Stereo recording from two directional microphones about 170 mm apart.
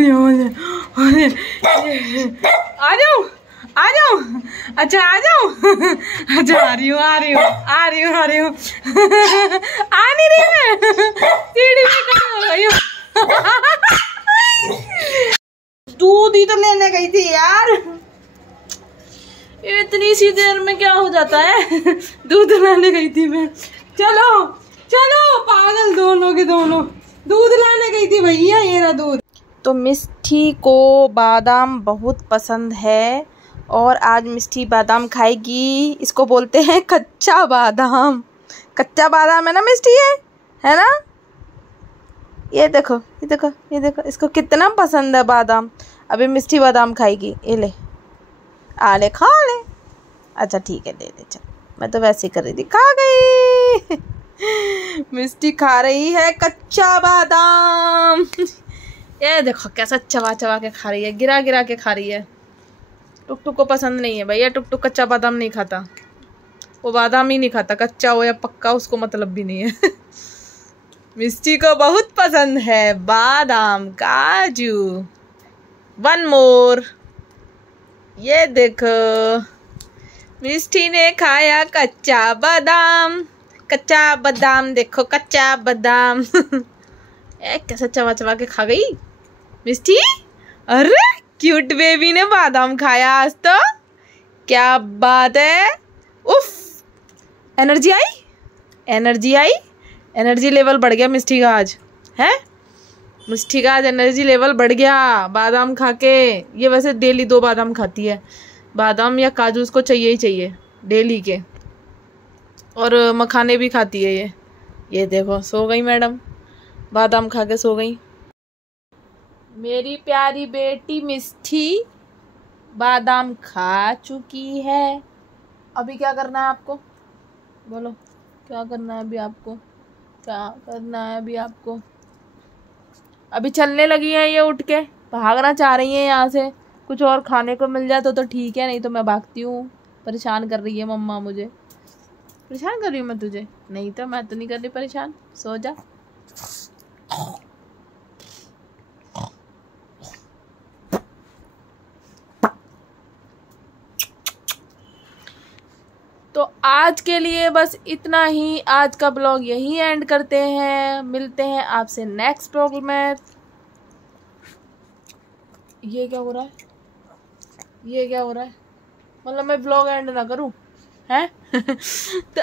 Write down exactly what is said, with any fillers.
आ जाओ आ जाओ। अच्छा आ जाओ। अच्छा आ रही हूँ आ रही हूँ आ रही हूँ आ रही हूँ आ नहीं रही मैं सीढ़ी में खड़ी हो गई हूँ। दूध ही तो लेने गई थी यार। इतनी सी देर में क्या हो जाता है। दूध लाने गई थी मैं। चलो चलो पागल दोनों के दोनों। दूध लाने गई थी भैया ये रहा दूध। तो मिष्टी को बादाम बहुत पसंद है और आज मिष्टी बादाम खाएगी। इसको बोलते हैं कच्चा बादाम। कच्चा बादाम है ना मिष्टी है है ना। ये देखो ये देखो ये देखो इसको कितना पसंद है बादाम। अभी मिष्टी बादाम खाएगी। ये ले आ ले खा ले। अच्छा ठीक है दे दे चल। मैं तो वैसे ही कर रही थी खा गई। मिष्टी खा रही है कच्चा बादाम। ये देखो कैसा चबा चबा के खा रही है गिरा गिरा के खा रही है। टुकटुक को पसंद नहीं है भैया। टुकटुक कच्चा बादाम नहीं खाता। वो बादाम ही नहीं खाता कच्चा हो या पक्का उसको मतलब भी नहीं है। मिष्टी को बहुत पसंद है बादाम काजू। One more. ये देखो मिष्टी ने खाया कच्चा बादाम। कच्चा बादाम देखो कच्चा बादाम। ए कैसा चबा चबा के खा गई मिष्टी। अरे क्यूट बेबी ने बादाम खाया आज तो। क्या बात है। उफ एनर्जी आई एनर्जी आई एनर्जी लेवल बढ़ गया मिष्टी का आज है। मिष्टी का आज एनर्जी लेवल बढ़ गया बादाम खा के। ये वैसे डेली दो बादाम खाती है। बादाम या काजू उसको चाहिए ही चाहिए डेली के। और मखाने भी खाती है ये। ये देखो सो गई मैडम बादाम खा के सो गई। मेरी प्यारी बेटी मिष्टी बादाम खा चुकी है। अभी क्या करना है आपको बोलो क्या करना है अभी आपको क्या करना है अभी आपको। अभी चलने लगी है ये उठ के भागना चाह रही है यहाँ से। कुछ और खाने को मिल जाए तो तो ठीक है नहीं तो मैं भागती हूँ। परेशान कर रही है मम्मा मुझे। परेशान कर रही हूँ मैं तुझे। नहीं तो मैं तो नहीं कर रही परेशान। सो जा। तो आज के लिए बस इतना ही। आज का ब्लॉग यहीं एंड करते हैं। मिलते हैं आपसे नेक्स्ट ब्लॉग में। ये क्या हो रहा है ये क्या हो रहा है मतलब मैं ब्लॉग एंड ना करूं हैं। तो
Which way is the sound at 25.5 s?
35° right (ahead or behind).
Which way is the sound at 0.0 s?
Centre (ahead or behind).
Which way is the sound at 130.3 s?
Centre (ahead or behind).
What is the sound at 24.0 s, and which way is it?
Speech, 20° right (ahead or behind).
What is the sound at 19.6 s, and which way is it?
A woman's voice, centre (ahead or behind).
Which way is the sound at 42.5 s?
10° left (ahead or behind).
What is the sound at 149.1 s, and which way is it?
Pig, 5° right (ahead or behind).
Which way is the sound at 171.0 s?
5° left (ahead or behind).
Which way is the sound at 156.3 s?
5° left (ahead or behind).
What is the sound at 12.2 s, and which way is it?
Speech, 15° left (ahead or behind).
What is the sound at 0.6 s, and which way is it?
Gasp, centre (ahead or behind).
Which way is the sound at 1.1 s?
Centre (ahead or behind).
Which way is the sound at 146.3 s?
15° left (ahead or behind).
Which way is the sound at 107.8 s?
10° right (ahead or behind).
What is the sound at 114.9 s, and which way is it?
A woman's voice, 25° left (ahead or behind).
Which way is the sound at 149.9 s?
Centre (ahead or behind).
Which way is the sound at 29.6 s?
15° left (ahead or behind).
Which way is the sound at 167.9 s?
25° right (ahead or behind).